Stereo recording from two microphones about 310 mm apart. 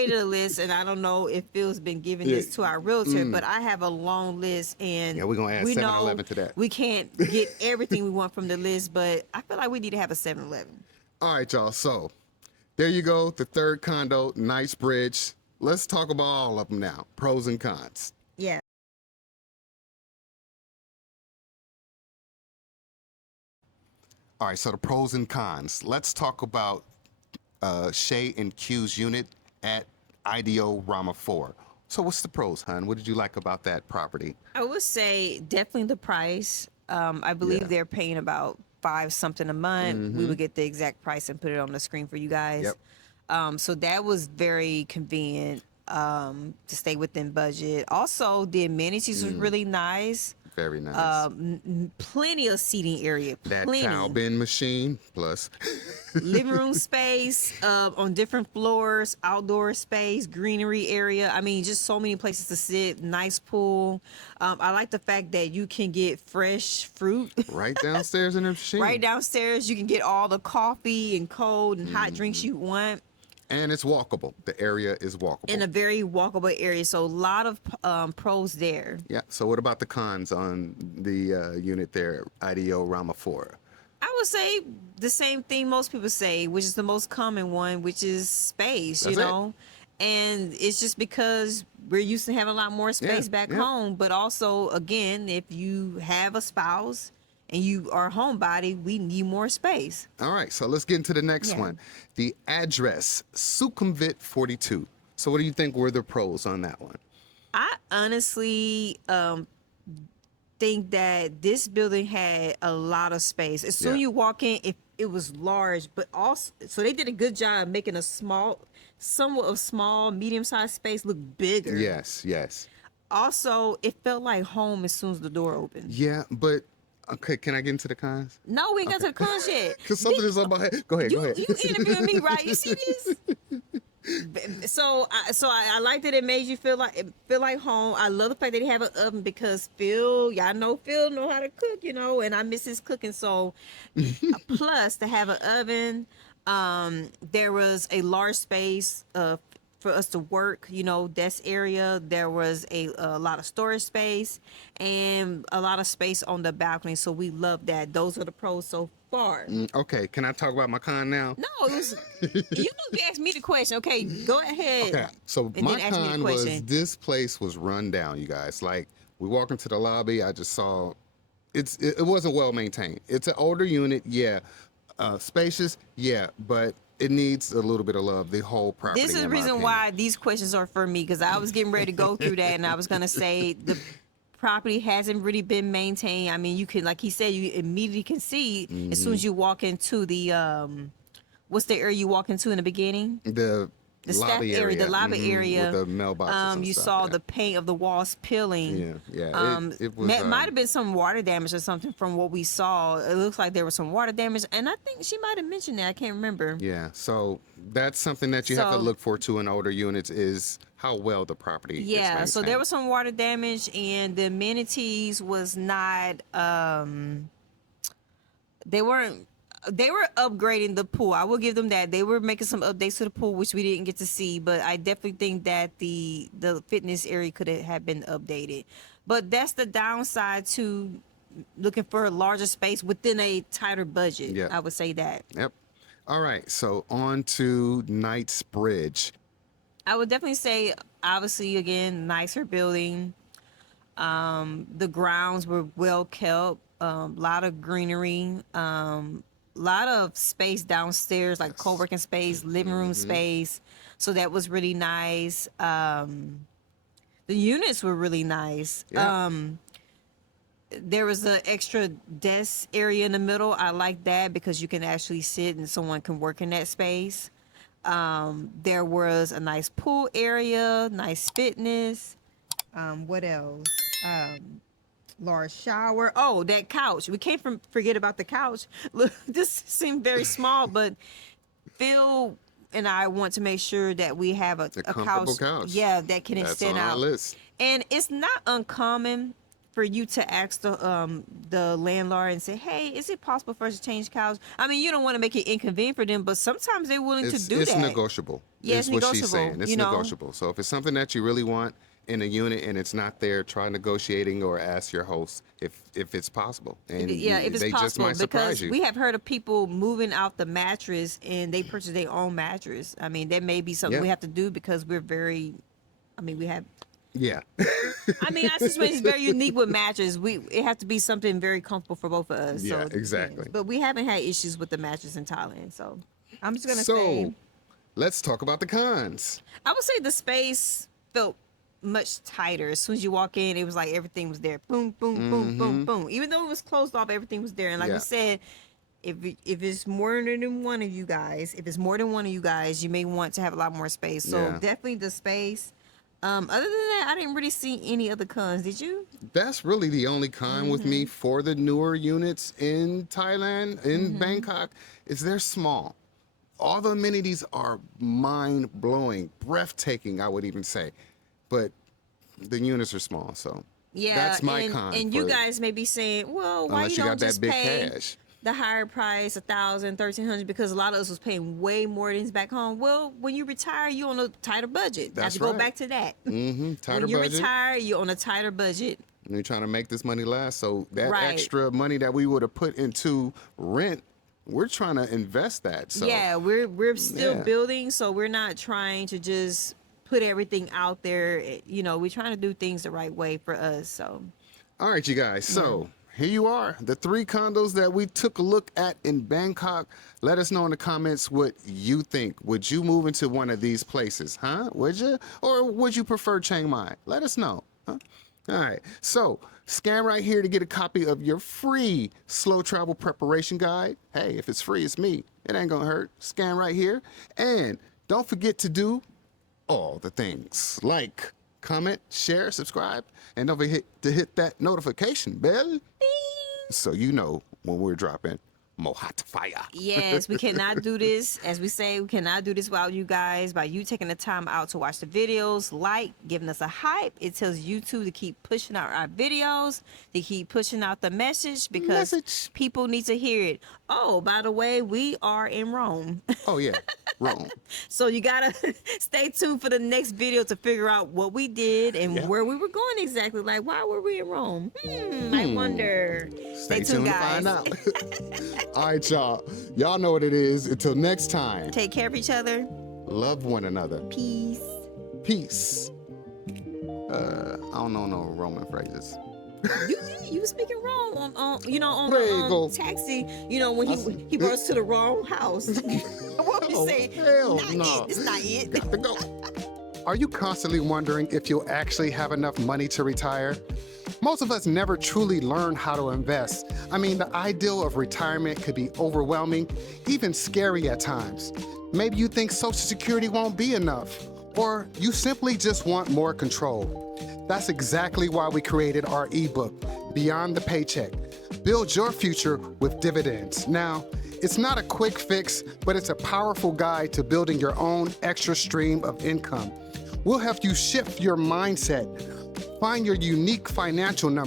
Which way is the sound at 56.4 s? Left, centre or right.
Right.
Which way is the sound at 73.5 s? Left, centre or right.
Left.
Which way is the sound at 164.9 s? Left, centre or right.
Left.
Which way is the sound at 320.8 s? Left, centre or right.
Right.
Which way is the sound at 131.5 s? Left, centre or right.
Left.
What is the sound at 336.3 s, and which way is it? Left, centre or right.
A woman's voice, right.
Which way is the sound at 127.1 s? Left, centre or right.
Left.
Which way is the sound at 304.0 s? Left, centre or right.
Left.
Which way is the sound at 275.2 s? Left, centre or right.
Right.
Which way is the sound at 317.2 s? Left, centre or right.
Left.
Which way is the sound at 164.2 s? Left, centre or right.
Right.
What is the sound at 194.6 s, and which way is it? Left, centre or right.
Speech, right.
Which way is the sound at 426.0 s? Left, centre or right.
Right.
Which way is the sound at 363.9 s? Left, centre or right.
Right.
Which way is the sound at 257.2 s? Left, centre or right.
Right.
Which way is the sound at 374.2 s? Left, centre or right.
Right.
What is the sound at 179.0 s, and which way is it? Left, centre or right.
A woman's voice, right.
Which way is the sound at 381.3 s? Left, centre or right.
Left.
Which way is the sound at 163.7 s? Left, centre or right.
Right.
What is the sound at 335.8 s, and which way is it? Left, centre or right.
Speech, right.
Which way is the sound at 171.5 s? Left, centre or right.
Left.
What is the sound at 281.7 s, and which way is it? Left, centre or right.
Speech, right.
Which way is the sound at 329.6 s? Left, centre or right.
Right.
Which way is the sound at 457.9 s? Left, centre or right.
Right.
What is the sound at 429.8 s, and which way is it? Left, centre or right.
A woman's voice, right.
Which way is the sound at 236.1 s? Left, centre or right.
Left.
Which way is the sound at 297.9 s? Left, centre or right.
Left.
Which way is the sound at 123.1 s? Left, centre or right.
Right.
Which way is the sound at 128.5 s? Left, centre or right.
Right.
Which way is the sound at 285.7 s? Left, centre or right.
Right.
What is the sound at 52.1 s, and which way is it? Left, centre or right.
Speech, right.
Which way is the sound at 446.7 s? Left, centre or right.
Right.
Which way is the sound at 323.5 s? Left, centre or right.
Right.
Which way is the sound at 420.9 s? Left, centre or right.
Left.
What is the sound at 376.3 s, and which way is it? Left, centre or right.
Speech, left.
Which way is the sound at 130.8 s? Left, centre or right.
Centre.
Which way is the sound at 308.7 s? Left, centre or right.
Right.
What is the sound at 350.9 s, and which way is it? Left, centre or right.
Speech, left.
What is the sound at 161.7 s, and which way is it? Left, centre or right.
Speech, left.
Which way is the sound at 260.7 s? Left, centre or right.
Right.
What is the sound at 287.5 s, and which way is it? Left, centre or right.
Speech, right.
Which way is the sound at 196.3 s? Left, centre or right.
Right.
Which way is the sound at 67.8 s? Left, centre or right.
Left.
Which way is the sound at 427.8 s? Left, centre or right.
Left.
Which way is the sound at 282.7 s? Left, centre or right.
Right.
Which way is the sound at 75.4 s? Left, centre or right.
Right.